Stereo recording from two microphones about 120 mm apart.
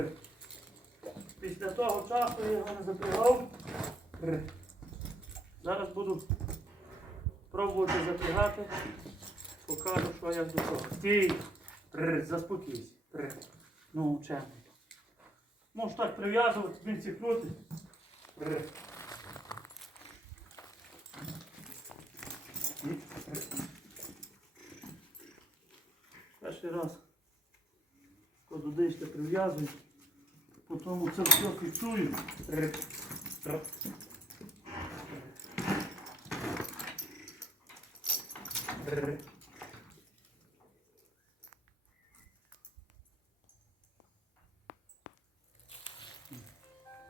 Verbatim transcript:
Після того часу я його не запрягав. Зараз буду пробувати запрягати. Покажу, що я до того. Стій! Заспокійся. Ну, вчений. Можеш так прив'язувати, він ці крутить. Перший раз подудишся, прив'язую, потім це все фіксую.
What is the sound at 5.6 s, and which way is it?
Speech, 15° right (ahead or behind).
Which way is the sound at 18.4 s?
25° left (ahead or behind).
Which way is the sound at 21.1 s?
5° right (ahead or behind).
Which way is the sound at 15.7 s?
20° right (ahead or behind).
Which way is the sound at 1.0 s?
15° right (ahead or behind).